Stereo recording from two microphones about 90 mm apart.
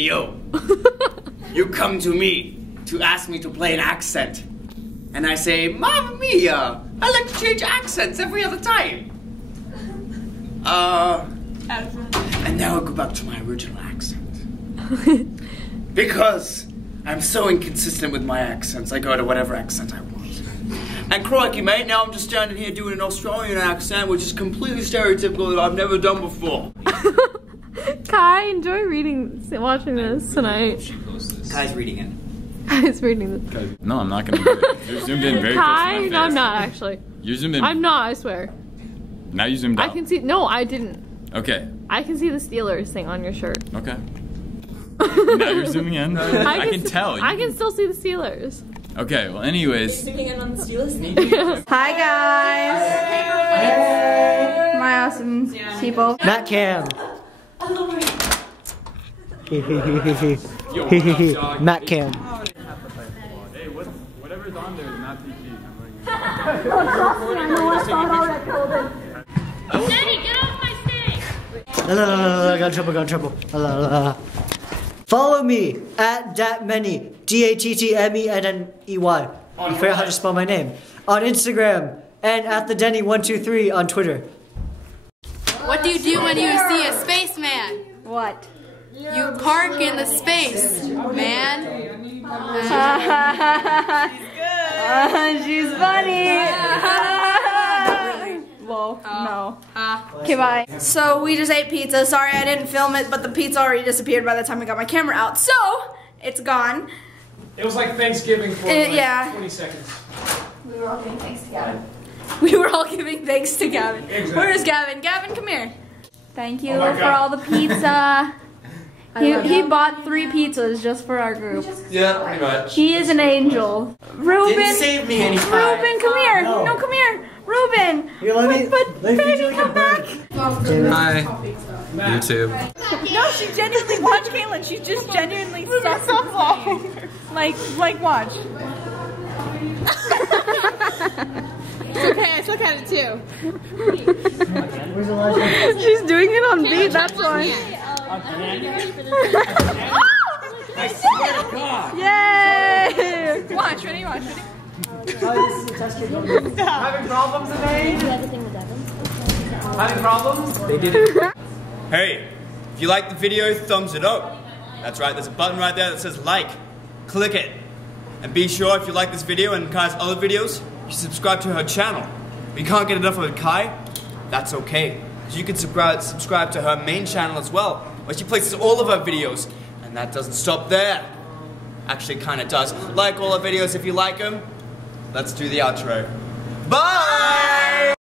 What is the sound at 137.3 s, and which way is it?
A woman's voice, 20° right (ahead or behind).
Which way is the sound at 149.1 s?
5° right (ahead or behind).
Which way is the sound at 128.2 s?
20° right (ahead or behind).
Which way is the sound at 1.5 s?
Centre (ahead or behind).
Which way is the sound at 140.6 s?
5° right (ahead or behind).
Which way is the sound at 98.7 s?
5° right (ahead or behind).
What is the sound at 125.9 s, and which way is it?
A woman's voice, 10° right (ahead or behind).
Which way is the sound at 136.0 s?
15° left (ahead or behind).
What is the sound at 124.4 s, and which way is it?
A woman's voice, centre (ahead or behind).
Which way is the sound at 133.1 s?
25° right (ahead or behind).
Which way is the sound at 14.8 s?
5° right (ahead or behind).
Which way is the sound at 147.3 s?
45° right (ahead or behind).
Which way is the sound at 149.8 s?
20° right (ahead or behind).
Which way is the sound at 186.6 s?
Centre (ahead or behind).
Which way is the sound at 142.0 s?
55° right (ahead or behind).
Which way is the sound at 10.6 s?
5° right (ahead or behind).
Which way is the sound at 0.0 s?
5° right (ahead or behind).